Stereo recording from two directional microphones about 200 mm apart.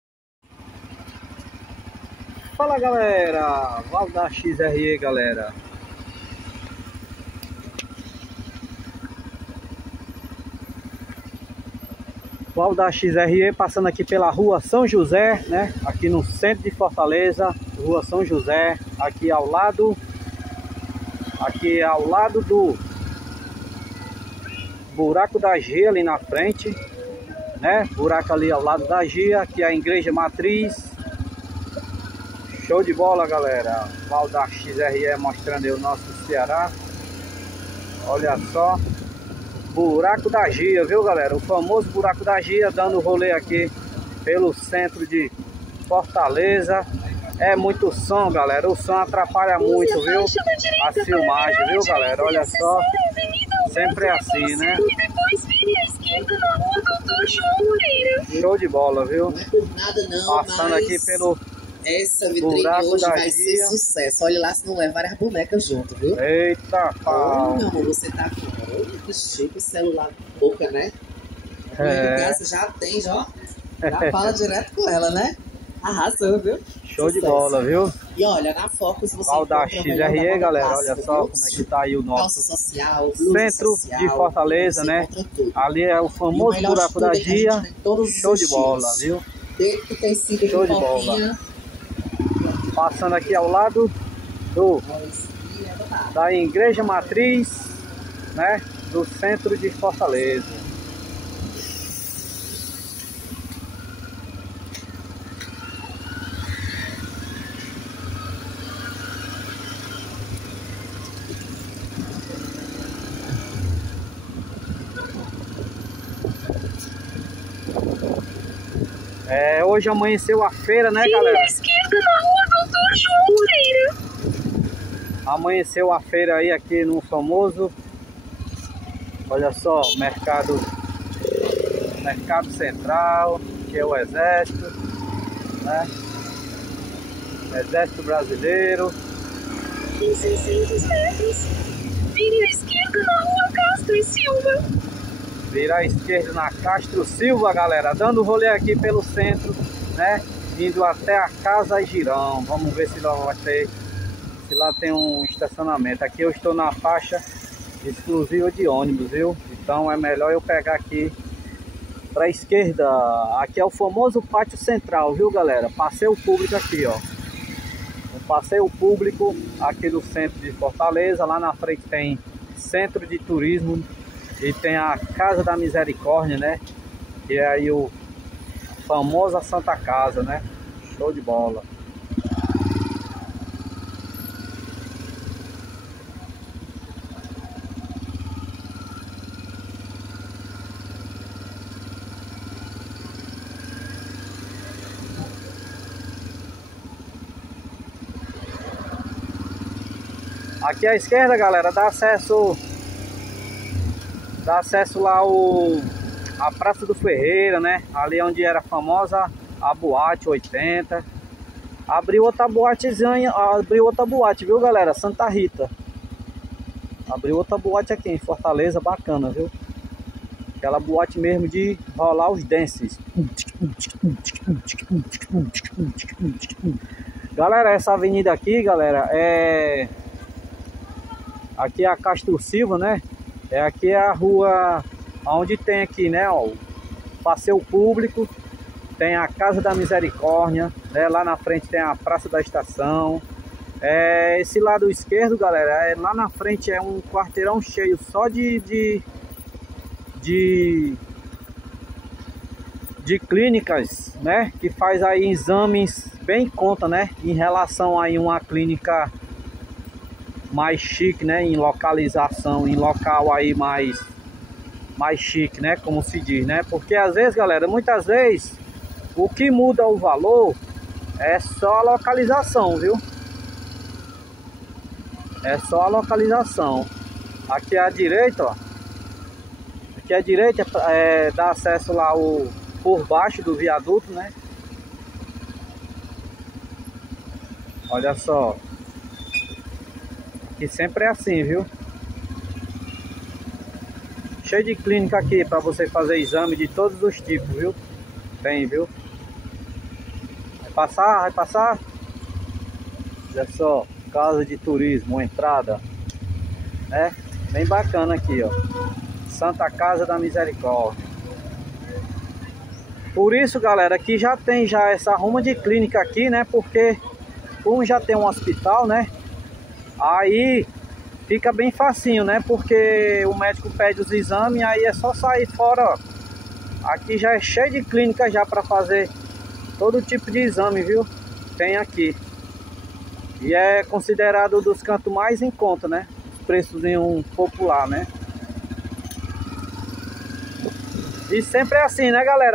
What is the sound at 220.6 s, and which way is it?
Speech, 10° right (ahead or behind).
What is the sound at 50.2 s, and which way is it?
Speech, 10° left (ahead or behind).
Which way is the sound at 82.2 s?
50° left (ahead or behind).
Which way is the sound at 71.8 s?
10° right (ahead or behind).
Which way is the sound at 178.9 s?
10° right (ahead or behind).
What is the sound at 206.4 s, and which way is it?
Speech, 10° right (ahead or behind).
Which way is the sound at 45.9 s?
10° right (ahead or behind).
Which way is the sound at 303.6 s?
10° right (ahead or behind).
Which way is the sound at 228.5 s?
10° right (ahead or behind).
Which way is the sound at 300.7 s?
10° right (ahead or behind).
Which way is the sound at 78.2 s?
35° left (ahead or behind).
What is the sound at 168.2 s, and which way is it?
Speech, 10° right (ahead or behind).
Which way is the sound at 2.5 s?
Centre (ahead or behind).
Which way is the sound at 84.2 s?
10° right (ahead or behind).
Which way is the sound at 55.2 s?
15° left (ahead or behind).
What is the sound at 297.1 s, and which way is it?
Speech, 10° right (ahead or behind).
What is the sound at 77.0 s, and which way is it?
Speech, 10° right (ahead or behind).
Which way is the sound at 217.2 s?
10° right (ahead or behind).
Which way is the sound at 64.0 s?
5° left (ahead or behind).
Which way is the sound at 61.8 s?
65° left (ahead or behind).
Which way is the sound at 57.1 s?
15° right (ahead or behind).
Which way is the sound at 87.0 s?
15° right (ahead or behind).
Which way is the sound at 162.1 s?
10° right (ahead or behind).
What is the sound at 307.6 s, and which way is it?
Speech, 10° right (ahead or behind).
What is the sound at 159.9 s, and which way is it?
Speech, 10° right (ahead or behind).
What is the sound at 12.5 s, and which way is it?
Speech, 10° right (ahead or behind).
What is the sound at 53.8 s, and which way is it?
Speech, 10° right (ahead or behind).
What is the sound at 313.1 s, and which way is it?
Speech, 10° right (ahead or behind).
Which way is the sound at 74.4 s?
15° left (ahead or behind).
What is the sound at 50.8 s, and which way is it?
Speech, 10° right (ahead or behind).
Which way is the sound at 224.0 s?
10° right (ahead or behind).